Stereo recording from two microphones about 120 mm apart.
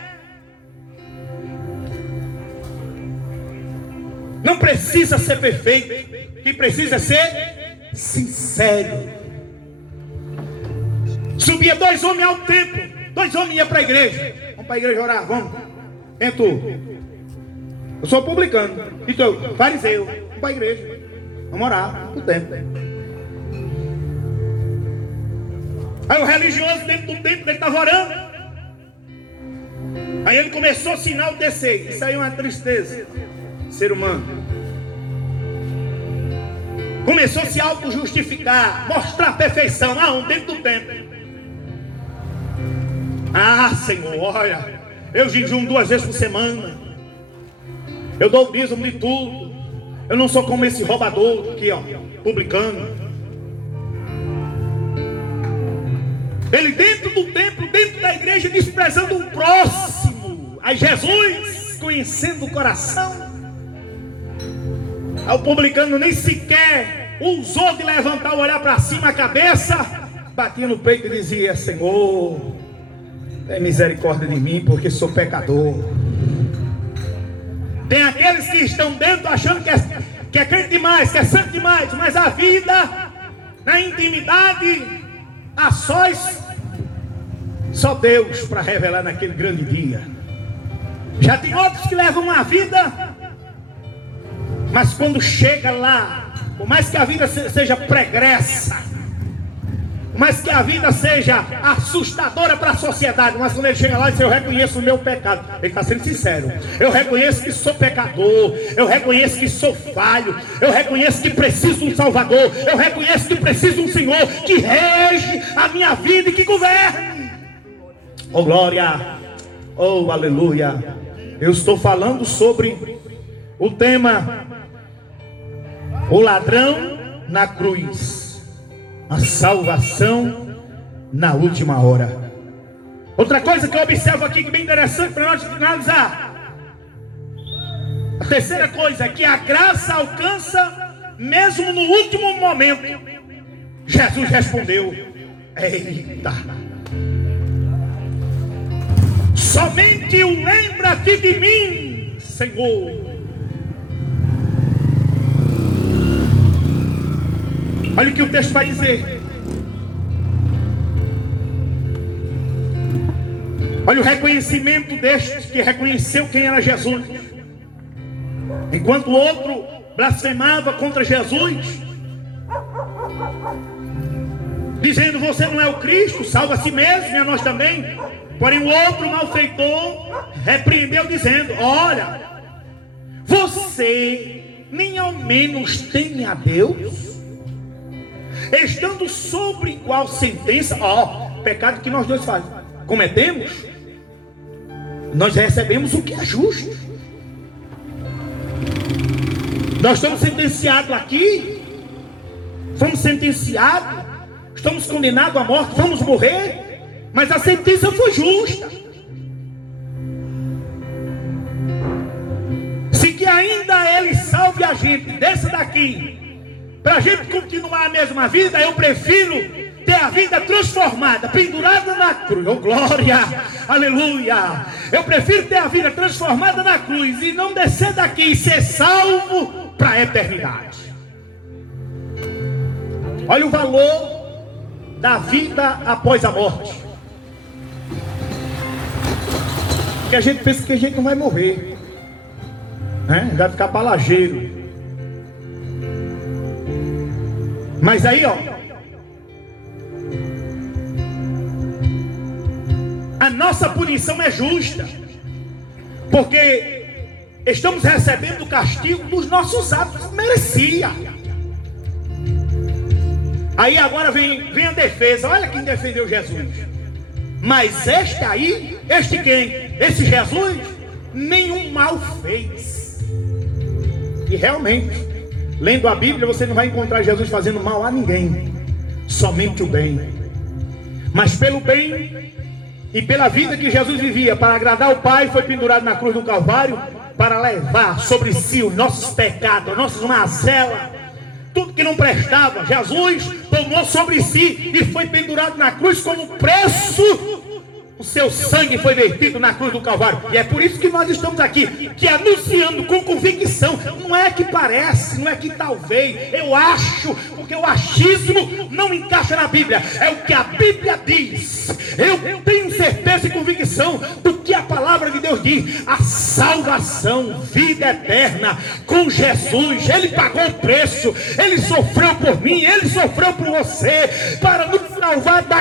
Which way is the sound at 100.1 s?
35° left (ahead or behind).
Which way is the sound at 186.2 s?
35° left (ahead or behind).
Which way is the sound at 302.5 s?
35° left (ahead or behind).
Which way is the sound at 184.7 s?
35° left (ahead or behind).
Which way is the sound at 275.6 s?
35° left (ahead or behind).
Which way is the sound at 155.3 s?
40° left (ahead or behind).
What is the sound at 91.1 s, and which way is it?
A man's voice, 35° left (ahead or behind).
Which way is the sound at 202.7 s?
35° left (ahead or behind).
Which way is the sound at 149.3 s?
35° left (ahead or behind).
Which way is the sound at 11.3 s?
35° left (ahead or behind).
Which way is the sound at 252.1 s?
50° left (ahead or behind).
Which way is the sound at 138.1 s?
35° left (ahead or behind).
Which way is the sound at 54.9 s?
35° left (ahead or behind).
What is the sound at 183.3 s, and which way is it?
Music, 35° left (ahead or behind).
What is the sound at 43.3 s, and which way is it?
A man's voice, 35° left (ahead or behind).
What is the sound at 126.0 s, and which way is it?
A man's voice, 35° left (ahead or behind).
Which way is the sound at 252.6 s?
30° left (ahead or behind).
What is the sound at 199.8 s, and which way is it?
Speech, 35° left (ahead or behind).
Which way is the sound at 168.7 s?
35° left (ahead or behind).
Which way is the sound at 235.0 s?
35° left (ahead or behind).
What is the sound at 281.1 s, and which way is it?
A man's voice, 35° left (ahead or behind).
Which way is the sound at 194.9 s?
35° left (ahead or behind).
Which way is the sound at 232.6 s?
40° left (ahead or behind).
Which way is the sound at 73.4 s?
35° left (ahead or behind).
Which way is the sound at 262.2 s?
30° left (ahead or behind).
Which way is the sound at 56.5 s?
35° left (ahead or behind).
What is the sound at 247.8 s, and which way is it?
A man's voice, 35° left (ahead or behind).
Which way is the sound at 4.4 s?
35° left (ahead or behind).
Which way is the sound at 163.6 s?
35° left (ahead or behind).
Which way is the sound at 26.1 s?
35° left (ahead or behind).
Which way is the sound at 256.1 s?
35° left (ahead or behind).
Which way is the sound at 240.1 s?
35° left (ahead or behind).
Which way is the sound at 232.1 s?
35° left (ahead or behind).